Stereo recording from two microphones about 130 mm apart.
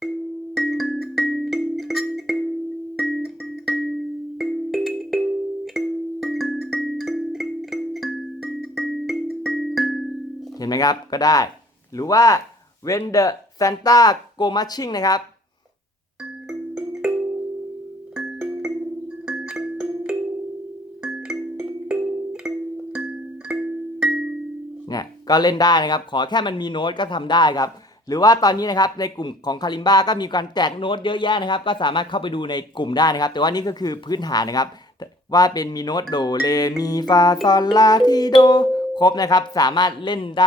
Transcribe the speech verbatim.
เห็นไหมครับก็ได้หรือว่า When the Santa Go Marching นะครับเนี่ยก็เล่นได้นะครับขอแค่มันมีโน้ตก็ทำได้ครับหรือว่าตอนนี้นะครับในกลุ่มของคาลิมบ้าก็มีการแจกโน้ตเยอะแยะนะครับก็สามารถเข้าไปดูในกลุ่มได้นะครับแต่ว่านี่ก็คือพื้นฐานนะครับว่าเป็นมีโน้ตโดเรมีฟาซอลลาทีโดครบนะครับสามารถเล่นได้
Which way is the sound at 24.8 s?
30° left (ahead or behind).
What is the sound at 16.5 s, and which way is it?
Music, 5° right (ahead or behind).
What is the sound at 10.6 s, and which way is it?
Speech, 30° left (ahead or behind).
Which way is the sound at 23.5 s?
10° right (ahead or behind).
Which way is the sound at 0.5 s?
Centre (ahead or behind).